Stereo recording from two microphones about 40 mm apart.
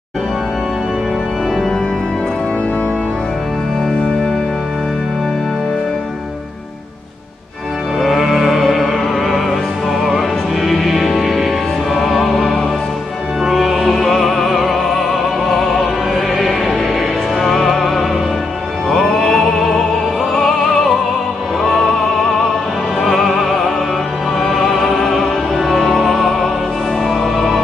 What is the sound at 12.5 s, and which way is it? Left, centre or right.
Music, centre.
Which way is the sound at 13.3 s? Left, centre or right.
Centre.